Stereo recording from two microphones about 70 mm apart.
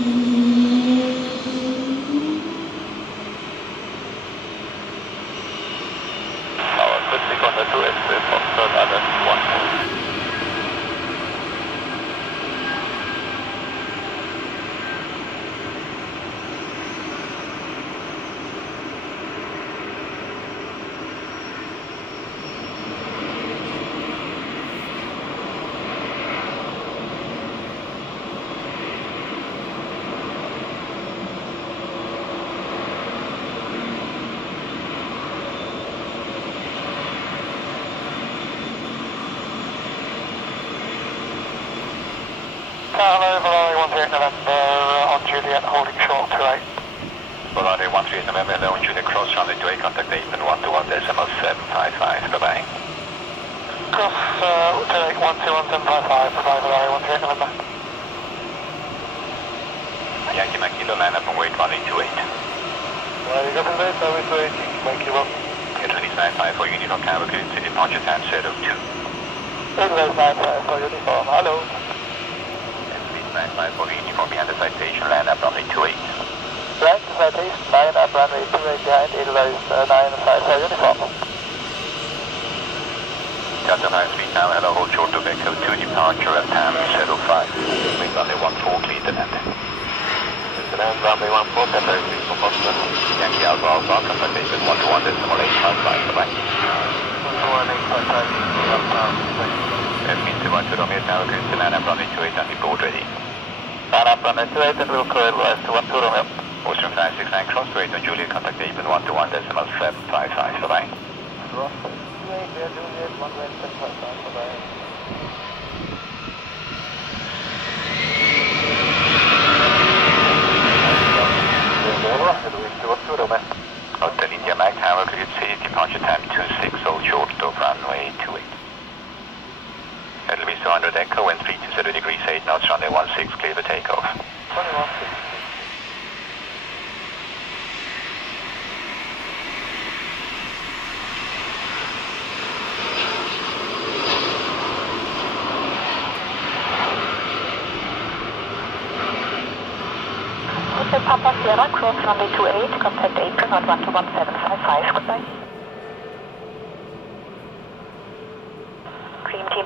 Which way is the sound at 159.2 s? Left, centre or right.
Right.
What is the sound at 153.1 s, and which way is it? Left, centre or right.
Speech, right.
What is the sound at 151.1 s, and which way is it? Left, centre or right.
Vehicle, right.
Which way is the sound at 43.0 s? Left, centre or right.
Right.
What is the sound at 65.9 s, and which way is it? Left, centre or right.
Speech, right.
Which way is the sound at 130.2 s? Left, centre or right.
Right.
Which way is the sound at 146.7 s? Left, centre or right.
Left.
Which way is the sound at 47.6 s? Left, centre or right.
Right.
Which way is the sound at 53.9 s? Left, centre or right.
Right.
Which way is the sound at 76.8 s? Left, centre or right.
Right.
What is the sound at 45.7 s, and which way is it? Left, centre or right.
Vehicle, right.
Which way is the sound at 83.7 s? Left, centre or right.
Right.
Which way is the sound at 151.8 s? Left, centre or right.
Right.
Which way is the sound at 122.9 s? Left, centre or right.
Right.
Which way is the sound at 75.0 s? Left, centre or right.
Right.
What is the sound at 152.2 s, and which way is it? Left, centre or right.
Speech, right.